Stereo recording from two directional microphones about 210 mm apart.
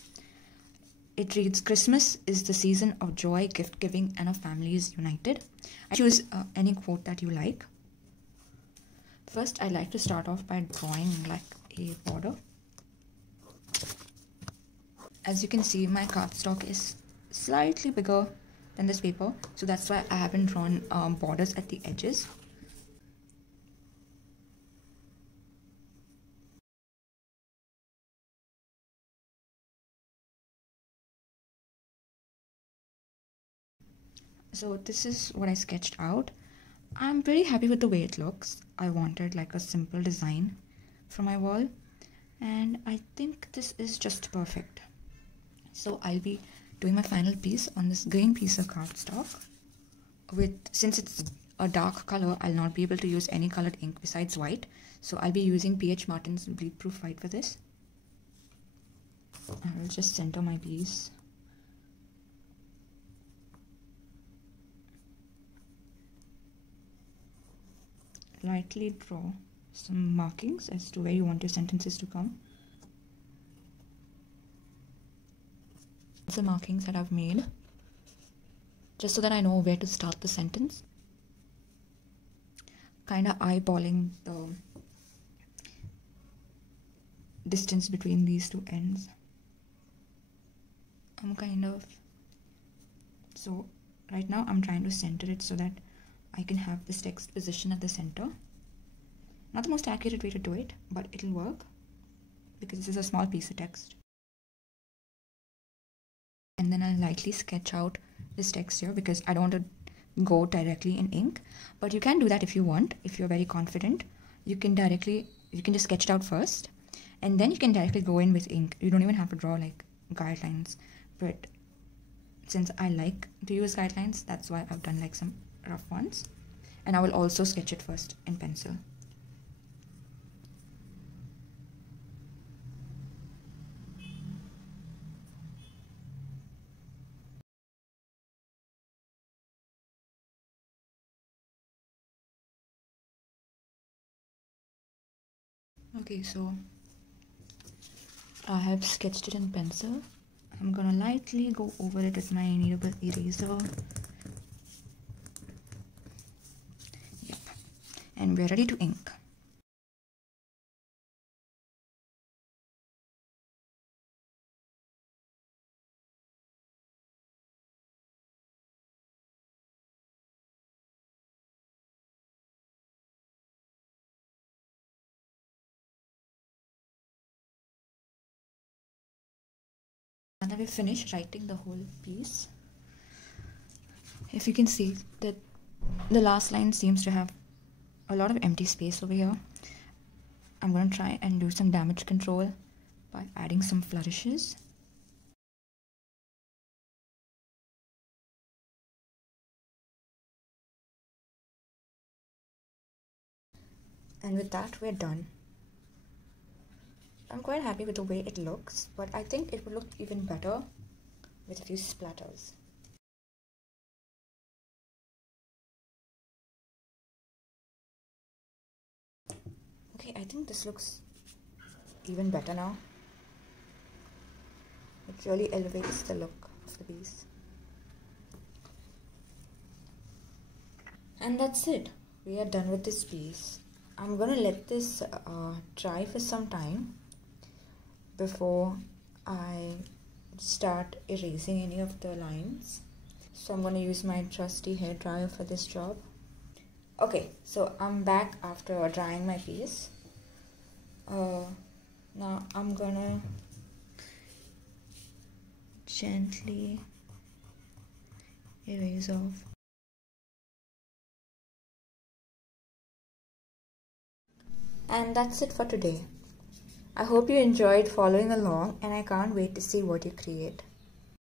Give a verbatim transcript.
It reads, Christmas is the season of joy, gift giving, and of families united. I choose uh, any quote that you like. First, I like to start off by drawing like a border. As you can see, my cardstock is slightly bigger than this paper, so that's why I haven't drawn um, borders at the edges. So this is what I sketched out. I'm very happy with the way it looks. I wanted like a simple design for my wall, and I think this is just perfect. So I'll be doing my final piece on this green piece of cardstock. With since it's a dark color, I'll not be able to use any colored ink besides white. So I'll be using P H Martin's Bleed Proof White for this. I'll just center my piece. Lightly draw some markings as to where you want your sentences to come. The markings that I've made, just so that I know where to start the sentence. Kind of eyeballing the distance between these two ends. I'm kind of, so right now I'm trying to center it so that I can have this text position at the center. Not the most accurate way to do it, but it'll work because this is a small piece of text. And then I'll lightly sketch out this text here because I don't want to go directly in ink. But you can do that if you want. If you're very confident, you can directly, you can just sketch it out first, and then you can directly go in with ink. You don't even have to draw like guidelines. But since I like to use guidelines, that's why I've done like some rough ones. And I will also sketch it first in pencil. Okay, so I have sketched it in pencil. I'm gonna lightly go over it with my kneadable eraser. Yep. And we're ready to ink. And then we finished writing the whole piece. If you can see that the last line seems to have a lot of empty space over here. I'm going to try and do some damage control by adding some flourishes. And with that, we're done. I'm quite happy with the way it looks, but I think it would look even better with a few splatters. Okay, I think this looks even better now. It really elevates the look of the piece. And that's it. We are done with this piece. I'm gonna let this uh, dry for some time before I start erasing any of the lines. So I'm going to use my trusty hair dryer for this job. Okay, so I'm back after drying my piece. Uh, now I'm gonna gently erase off. And that's it for today. I hope you enjoyed following along, and I can't wait to see what you create.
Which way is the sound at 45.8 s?
35° left (ahead or behind).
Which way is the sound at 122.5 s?
40° left (ahead or behind).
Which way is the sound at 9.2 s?
30° left (ahead or behind).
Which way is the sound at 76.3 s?
30° left (ahead or behind).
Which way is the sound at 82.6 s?
35° left (ahead or behind).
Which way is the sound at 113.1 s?
40° left (ahead or behind).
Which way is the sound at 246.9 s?
25° left (ahead or behind).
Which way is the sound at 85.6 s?
35° left (ahead or behind).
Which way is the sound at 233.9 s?
25° left (ahead or behind).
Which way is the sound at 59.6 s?
30° left (ahead or behind).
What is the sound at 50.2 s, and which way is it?
Speech, 45° left (ahead or behind).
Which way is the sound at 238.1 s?
20° left (ahead or behind).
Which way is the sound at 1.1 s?
40° left (ahead or behind).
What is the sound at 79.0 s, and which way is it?
Speech, 25° left (ahead or behind).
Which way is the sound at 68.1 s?
35° left (ahead or behind).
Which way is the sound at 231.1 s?
25° left (ahead or behind).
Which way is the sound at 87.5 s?
35° left (ahead or behind).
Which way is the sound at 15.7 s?
45° left (ahead or behind).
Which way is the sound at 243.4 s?
25° left (ahead or behind).